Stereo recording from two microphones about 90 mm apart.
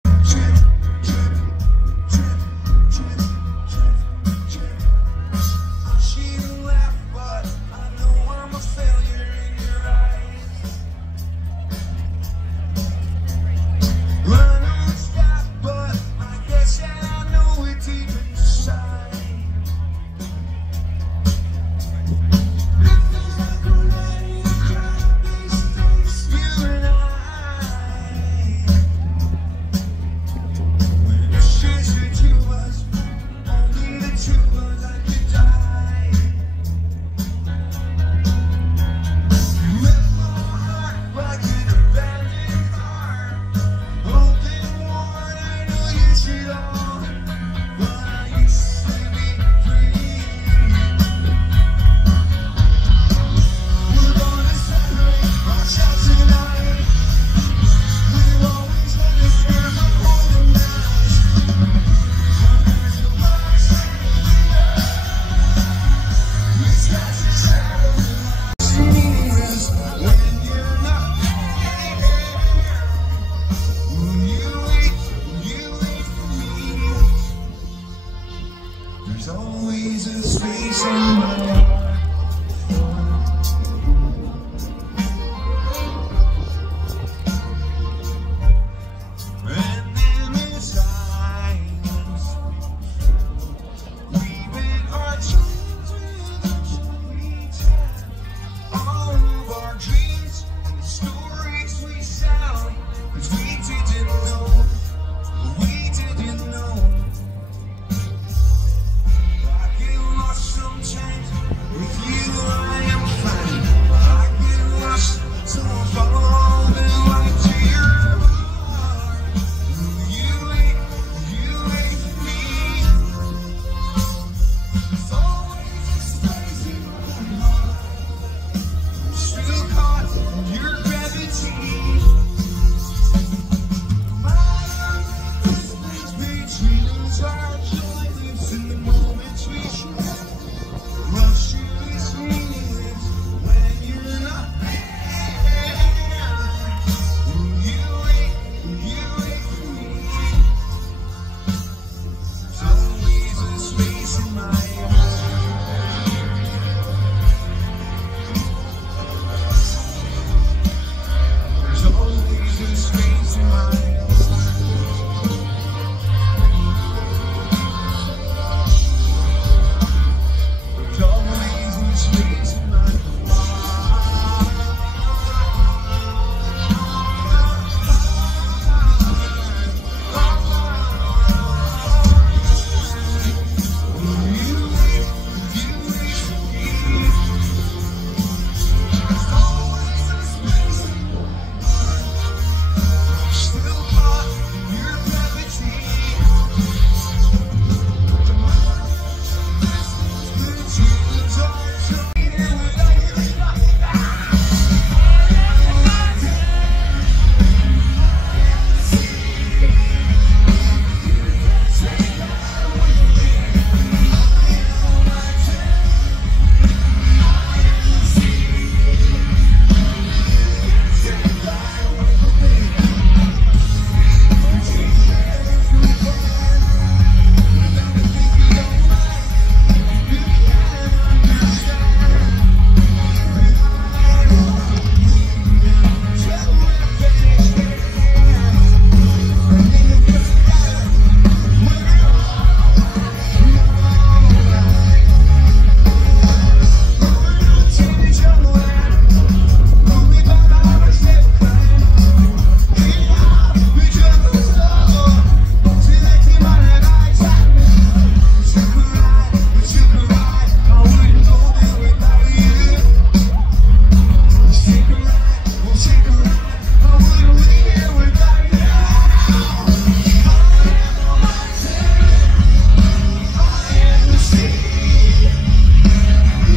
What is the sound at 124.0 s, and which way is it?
Music, centre (ahead or behind).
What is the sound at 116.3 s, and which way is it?
Music, 25° right (ahead or behind).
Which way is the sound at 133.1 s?
Centre (ahead or behind).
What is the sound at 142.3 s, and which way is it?
Music, centre (ahead or behind).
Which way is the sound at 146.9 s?
5° left (ahead or behind).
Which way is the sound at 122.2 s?
Centre (ahead or behind).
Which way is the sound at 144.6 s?
30° right (ahead or behind).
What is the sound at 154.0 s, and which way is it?
Music, 30° right (ahead or behind).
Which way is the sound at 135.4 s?
25° right (ahead or behind).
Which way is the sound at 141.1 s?
35° right (ahead or behind).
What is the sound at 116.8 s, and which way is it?
Music, 5° left (ahead or behind).